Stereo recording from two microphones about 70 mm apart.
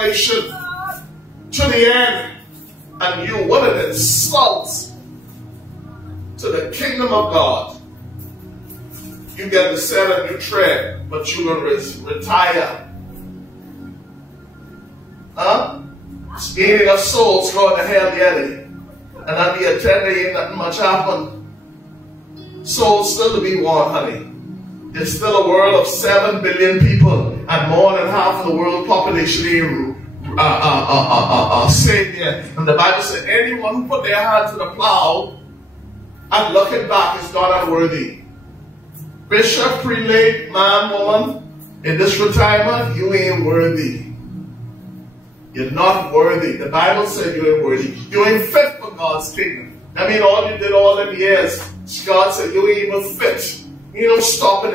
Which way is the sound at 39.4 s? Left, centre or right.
Centre.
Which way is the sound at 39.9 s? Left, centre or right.
Left.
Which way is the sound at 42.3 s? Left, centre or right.
Centre.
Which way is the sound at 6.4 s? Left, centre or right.
Centre.